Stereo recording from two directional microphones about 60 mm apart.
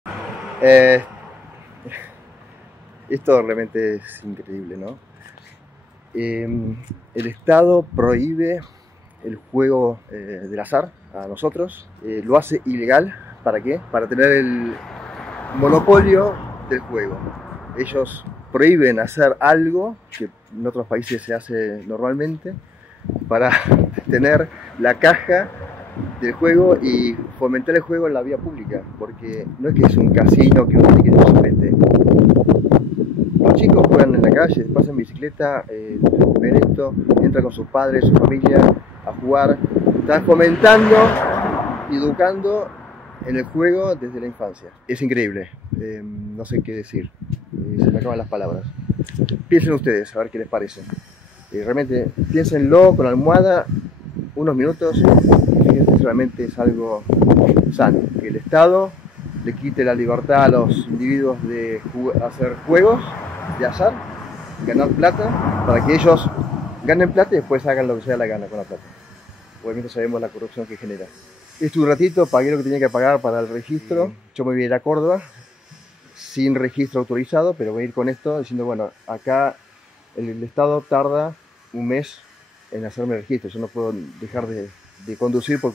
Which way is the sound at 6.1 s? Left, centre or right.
Right.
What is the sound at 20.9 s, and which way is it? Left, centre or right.
Speech, right.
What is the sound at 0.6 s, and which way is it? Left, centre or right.
Speech, right.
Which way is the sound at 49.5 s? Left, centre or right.
Right.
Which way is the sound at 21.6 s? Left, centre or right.
Centre.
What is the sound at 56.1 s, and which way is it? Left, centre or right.
Speech, centre.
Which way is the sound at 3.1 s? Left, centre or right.
Right.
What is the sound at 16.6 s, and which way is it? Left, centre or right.
Speech, centre.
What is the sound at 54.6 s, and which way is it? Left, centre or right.
Speech, centre.